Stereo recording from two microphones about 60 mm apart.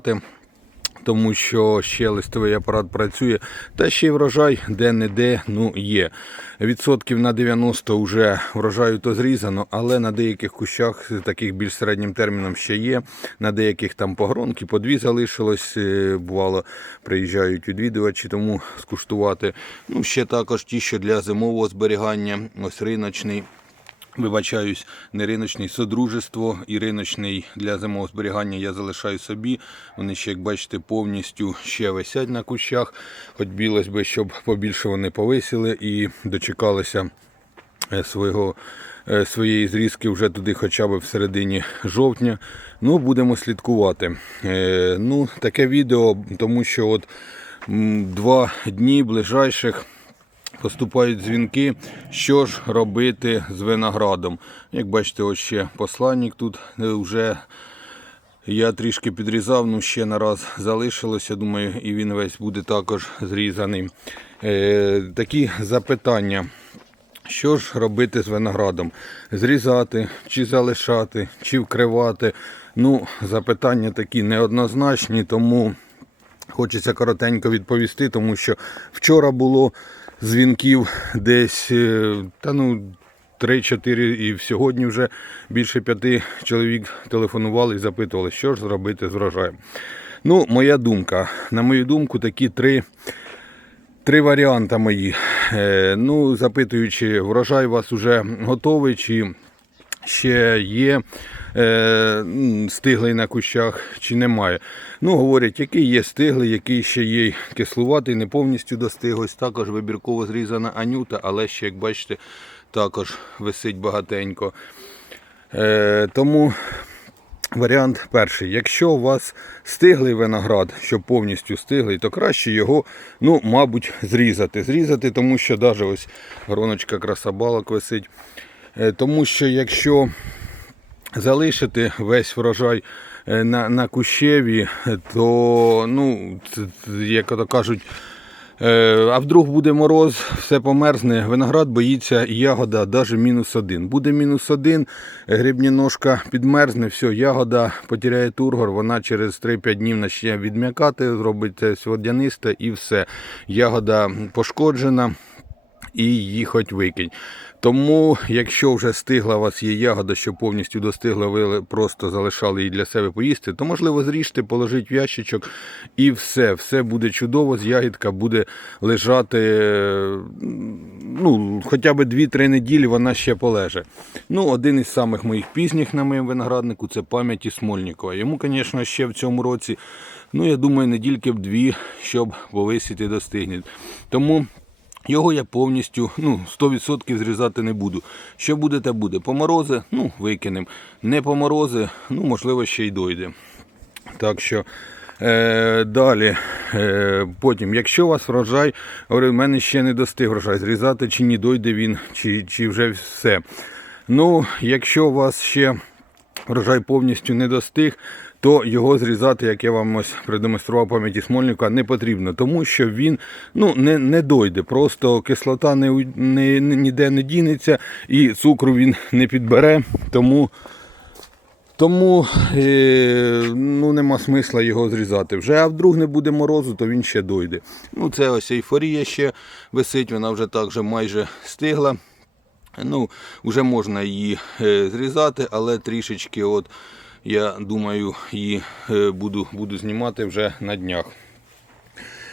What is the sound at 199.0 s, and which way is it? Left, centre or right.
Speech, left.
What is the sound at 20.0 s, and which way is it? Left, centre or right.
Speech, centre.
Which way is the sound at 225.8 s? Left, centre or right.
Left.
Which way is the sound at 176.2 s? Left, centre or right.
Left.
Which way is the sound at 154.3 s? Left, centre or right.
Centre.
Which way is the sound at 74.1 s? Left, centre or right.
Left.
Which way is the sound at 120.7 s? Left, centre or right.
Left.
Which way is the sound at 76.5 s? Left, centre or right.
Left.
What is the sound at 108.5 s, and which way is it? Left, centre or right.
Speech, left.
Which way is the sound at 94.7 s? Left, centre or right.
Left.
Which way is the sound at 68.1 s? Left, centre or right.
Left.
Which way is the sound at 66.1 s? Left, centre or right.
Centre.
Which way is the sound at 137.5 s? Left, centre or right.
Centre.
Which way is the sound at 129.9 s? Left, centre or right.
Left.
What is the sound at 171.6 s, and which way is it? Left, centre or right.
Speech, left.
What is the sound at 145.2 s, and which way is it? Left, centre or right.
Speech, left.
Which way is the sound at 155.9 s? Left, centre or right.
Left.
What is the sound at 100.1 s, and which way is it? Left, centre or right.
Speech, left.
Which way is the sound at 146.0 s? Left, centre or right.
Left.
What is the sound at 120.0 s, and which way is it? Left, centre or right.
Speech, left.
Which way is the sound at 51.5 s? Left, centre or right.
Centre.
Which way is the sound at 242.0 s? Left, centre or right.
Left.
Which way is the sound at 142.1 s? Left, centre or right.
Left.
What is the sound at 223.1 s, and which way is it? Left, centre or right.
Mantra, left.